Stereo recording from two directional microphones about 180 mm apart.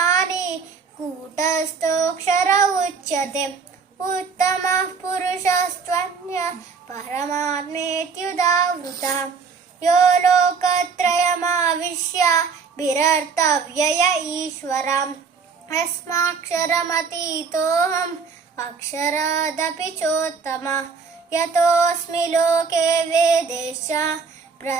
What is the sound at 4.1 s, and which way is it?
Child singing, 15° left (ahead or behind).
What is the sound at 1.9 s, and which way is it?
Child singing, 15° left (ahead or behind).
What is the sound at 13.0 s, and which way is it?
Music, 15° left (ahead or behind).